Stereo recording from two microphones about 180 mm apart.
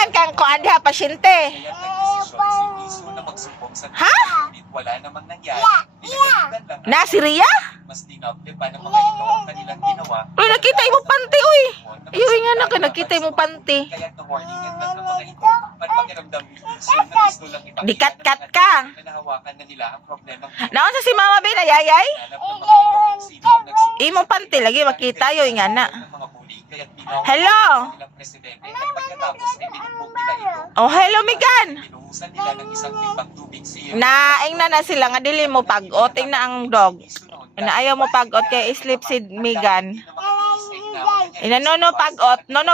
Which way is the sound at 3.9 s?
5° left (ahead or behind).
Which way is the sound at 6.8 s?
5° left (ahead or behind).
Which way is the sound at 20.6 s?
10° left (ahead or behind).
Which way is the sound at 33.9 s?
5° left (ahead or behind).